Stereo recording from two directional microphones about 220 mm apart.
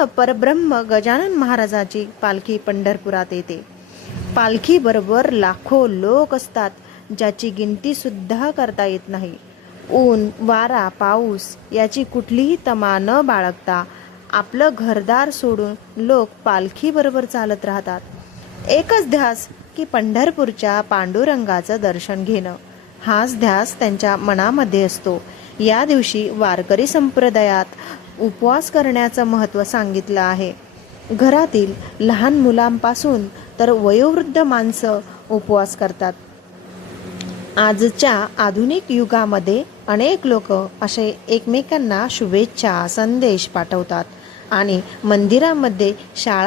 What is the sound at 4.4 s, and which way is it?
Speech, 35° left (ahead or behind).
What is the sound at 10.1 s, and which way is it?
Speech, 35° left (ahead or behind).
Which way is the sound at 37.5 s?
25° left (ahead or behind).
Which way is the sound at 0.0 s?
35° left (ahead or behind).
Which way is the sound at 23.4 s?
30° left (ahead or behind).